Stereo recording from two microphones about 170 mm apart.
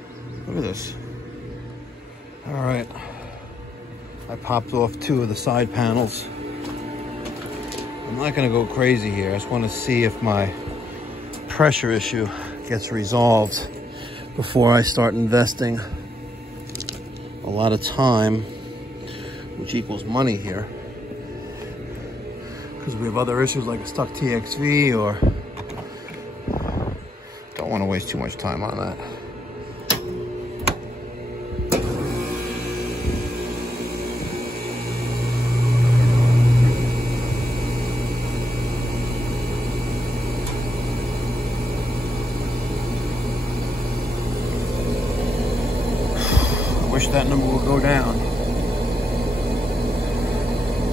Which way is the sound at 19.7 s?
30° right (ahead or behind).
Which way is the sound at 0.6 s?
15° right (ahead or behind).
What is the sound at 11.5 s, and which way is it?
Speech, 5° right (ahead or behind).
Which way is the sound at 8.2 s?
10° right (ahead or behind).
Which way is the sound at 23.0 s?
15° right (ahead or behind).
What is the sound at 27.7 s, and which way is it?
Speech, 15° right (ahead or behind).